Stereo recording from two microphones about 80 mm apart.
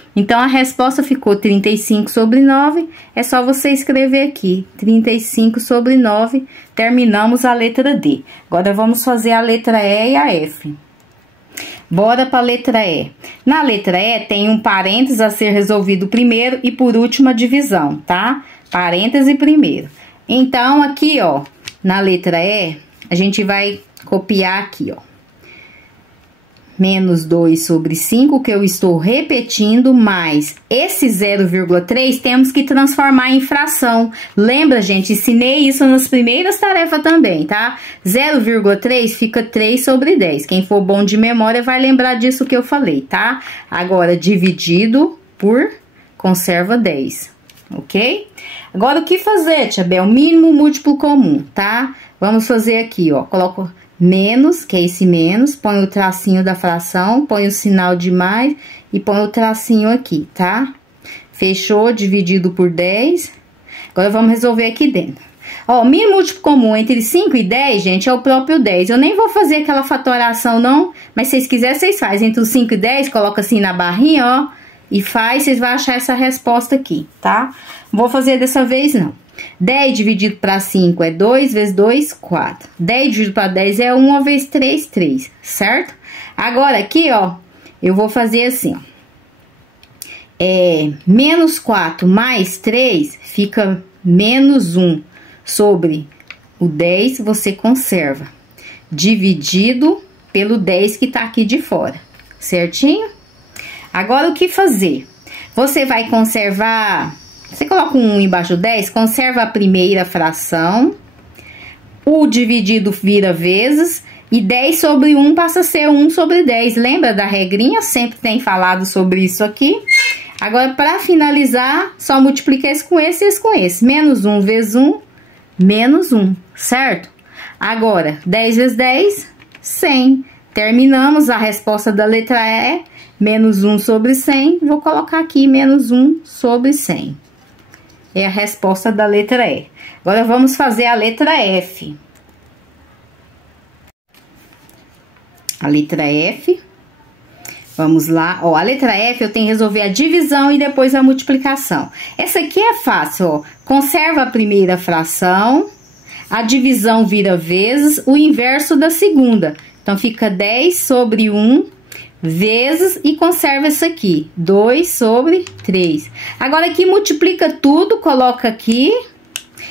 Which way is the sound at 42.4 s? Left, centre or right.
Right.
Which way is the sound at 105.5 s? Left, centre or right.
Right.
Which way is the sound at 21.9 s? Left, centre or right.
Right.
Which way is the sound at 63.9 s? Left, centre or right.
Right.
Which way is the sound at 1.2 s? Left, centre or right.
Right.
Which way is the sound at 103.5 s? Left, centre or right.
Right.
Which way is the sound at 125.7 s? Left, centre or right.
Right.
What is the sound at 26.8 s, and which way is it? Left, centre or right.
Speech, right.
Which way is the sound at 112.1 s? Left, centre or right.
Right.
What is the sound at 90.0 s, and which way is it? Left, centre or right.
Speech, right.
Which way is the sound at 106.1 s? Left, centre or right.
Right.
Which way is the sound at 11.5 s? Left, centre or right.
Right.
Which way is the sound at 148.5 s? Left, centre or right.
Right.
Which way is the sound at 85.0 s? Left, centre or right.
Right.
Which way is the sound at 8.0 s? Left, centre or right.
Right.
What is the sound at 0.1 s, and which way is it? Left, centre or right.
A woman's voice, centre.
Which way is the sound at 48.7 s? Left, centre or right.
Right.